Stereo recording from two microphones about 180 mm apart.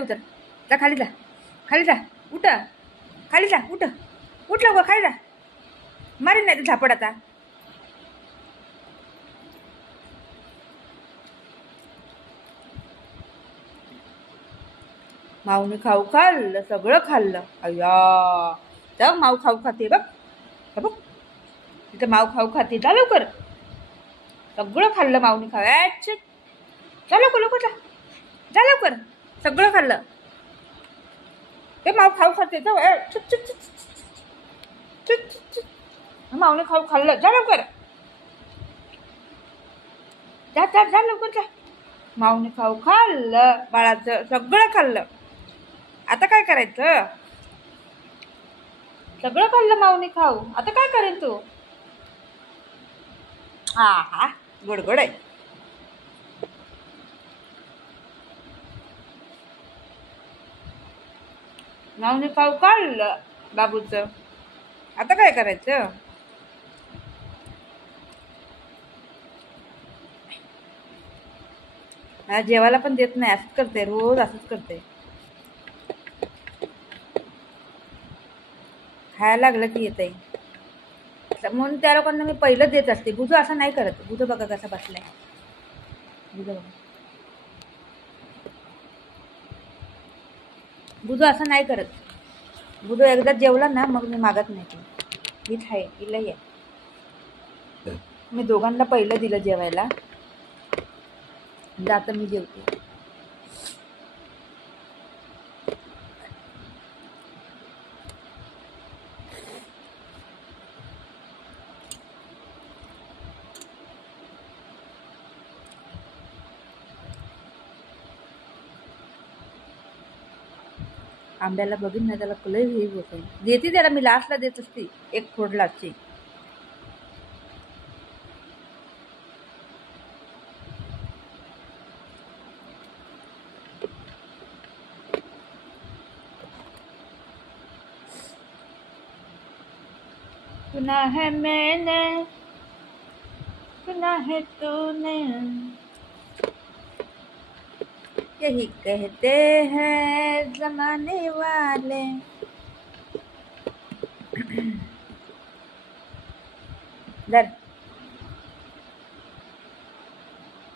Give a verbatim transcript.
उतर जा खाली जा खाली जा उठ खाली जा उठ उठ लवकर खाली जा मारीन नाही तर झापड आता माऊने खाऊ खाल्लं सगळं खाल्लं अय्या तर माऊ खाऊ खाते बघ बघ तिथं माऊ खाऊ खाते जा लवकर सगळं खाल्लं माऊने खाऊ जा लवकर लवकर जा जा लवकर सगळं खाल्लं ते माऊ खाऊ खाते माऊने खाऊ खाल्लं जा लवकर जा जा जा लवकर जा माऊने खाऊ खाल्लं बाळाचं सगळं खाल्लं आता काय करायचं सगळं खाल्लं माऊने खाऊ आता काय करेन तू हा हा गोडगोड आहे माऊने खाऊ खाल्लं बाबूचं आता काय करायचं हा जेवायला पण देत नाही असंच करते रोज असंच करते खायला लागलं की येत आहे म्हणून त्या लोकांना मी पहिलं देत असते बुधू असं नाही करत बुधू बघा कसा बसलाय बुधू बघा बुधू असं नाही करत बुधू एकदा जेवला ना मग मी मागत नाही मीच आहे तिलाही आहे मी दोघांना पहिलं दिलं जेवायला आता मी जेवते आंब्याला बघीन ना त्याला कलर हे होत आहे देते त्याला मी लास्टला देत असते एक फोड लाची सुना है मैंने सुना है तूने यही कहते हैं जमाने वाले दर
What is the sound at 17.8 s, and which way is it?
Speech, 50° right (ahead or behind).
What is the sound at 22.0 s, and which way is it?
Speech, 55° right (ahead or behind).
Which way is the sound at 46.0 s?
60° right (ahead or behind).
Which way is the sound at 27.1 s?
50° right (ahead or behind).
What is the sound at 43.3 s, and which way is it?
Speech, 50° right (ahead or behind).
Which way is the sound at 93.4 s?
60° right (ahead or behind).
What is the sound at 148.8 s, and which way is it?
Female singing, 10° left (ahead or behind).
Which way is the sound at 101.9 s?
20° left (ahead or behind).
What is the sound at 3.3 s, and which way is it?
A woman's voice, 10° left (ahead or behind).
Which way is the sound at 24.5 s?
50° right (ahead or behind).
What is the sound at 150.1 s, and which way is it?
Child singing, 50° right (ahead or behind).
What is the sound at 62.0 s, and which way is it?
Speech, 50° right (ahead or behind).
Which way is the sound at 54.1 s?
45° right (ahead or behind).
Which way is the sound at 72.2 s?
50° right (ahead or behind).